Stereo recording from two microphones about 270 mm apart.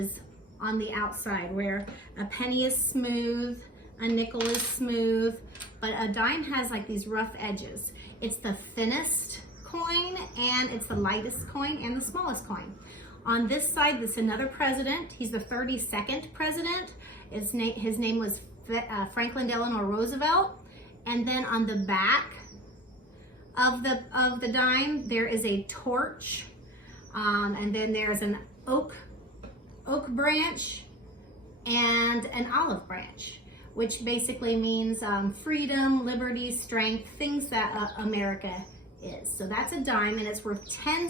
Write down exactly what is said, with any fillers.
on the outside, where a penny is smooth, a nickel is smooth, but a dime has like these rough edges. It's the thinnest coin, and it's the lightest coin and the smallest coin. On this side, this is another president. He's the thirty-second president. His name, his name was uh, Franklin Delano Roosevelt. And then on the back of the of the dime, there is a torch, um, and then there's an oak oak branch and an olive branch, which basically means um, freedom, liberty, strength, things that uh, America is. So that's a dime, and it's worth ten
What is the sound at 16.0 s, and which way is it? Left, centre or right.
A woman's voice, left.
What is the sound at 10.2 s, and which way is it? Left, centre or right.
A woman's voice, centre.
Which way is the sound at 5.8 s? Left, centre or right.
Centre.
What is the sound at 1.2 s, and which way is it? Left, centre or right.
A woman's voice, left.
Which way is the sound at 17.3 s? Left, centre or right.
Centre.